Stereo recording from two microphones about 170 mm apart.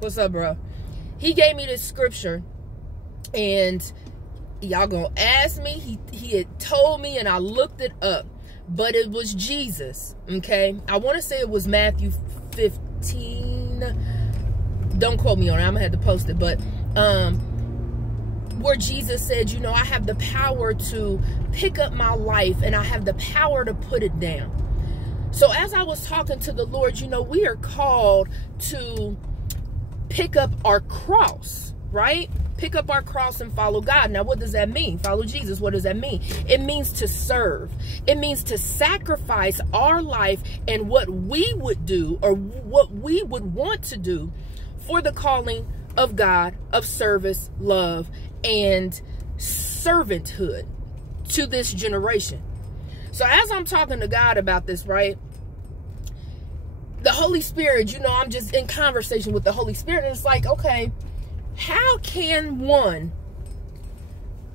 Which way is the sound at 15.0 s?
50° left (ahead or behind).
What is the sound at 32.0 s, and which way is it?
Speech, 50° left (ahead or behind).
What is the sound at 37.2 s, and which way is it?
Speech, 45° left (ahead or behind).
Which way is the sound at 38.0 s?
30° right (ahead or behind).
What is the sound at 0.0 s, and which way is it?
Speech, 55° left (ahead or behind).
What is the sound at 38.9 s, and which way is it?
Speech, 50° left (ahead or behind).